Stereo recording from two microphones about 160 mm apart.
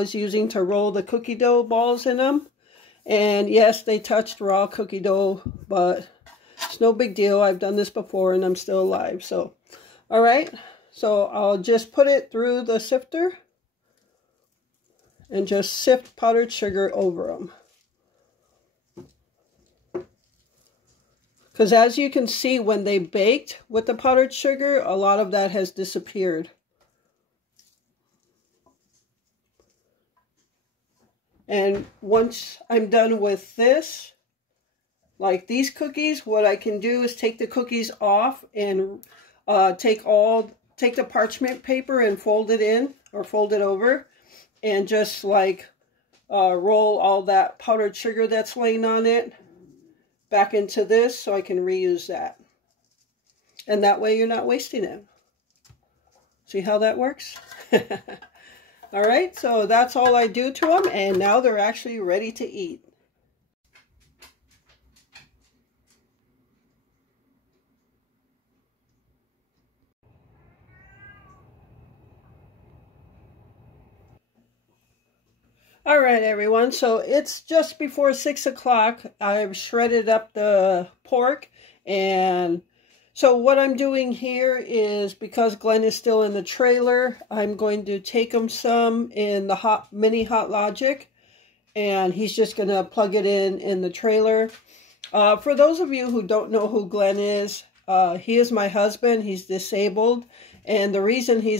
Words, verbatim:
I was using to roll the cookie dough balls in them. And yes, they touched raw cookie dough, but it's no big deal. I've done this before and I'm still alive. So, all right. So I'll just put it through the sifter and just sift powdered sugar over them. Because as you can see, when they baked with the powdered sugar, a lot of that has disappeared. And once I'm done with this, like these cookies, what I can do is take the cookies off and uh, take all, take the parchment paper and fold it in or fold it over, and just like uh, roll all that powdered sugar that's laying on it back into this so I can reuse that. And that way you're not wasting it. See how that works? All right, so that's all I do to them, and now they're actually ready to eat. All right, everyone, so it's just before six o'clock. I've shredded up the pork, and so what I'm doing here is, because Glenn is still in the trailer, I'm going to take him some in the hot mini Hot Logic, and he's just going to plug it in in the trailer. Uh, for those of you who don't know who Glenn is, uh, he is my husband. He's disabled, and the reason he's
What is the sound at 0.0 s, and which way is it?
Speech, 30° left (ahead or behind).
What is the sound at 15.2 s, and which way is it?
Speech, 30° left (ahead or behind).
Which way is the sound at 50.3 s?
80° left.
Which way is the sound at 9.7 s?
30° left (ahead or behind).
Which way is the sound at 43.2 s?
75° left (ahead or behind).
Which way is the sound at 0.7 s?
50° left (ahead or behind).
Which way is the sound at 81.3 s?
40° left (ahead or behind).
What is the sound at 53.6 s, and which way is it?
Speech, 70° left (ahead or behind).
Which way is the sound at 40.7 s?
70° left (ahead or behind).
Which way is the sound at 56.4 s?
65° left (ahead or behind).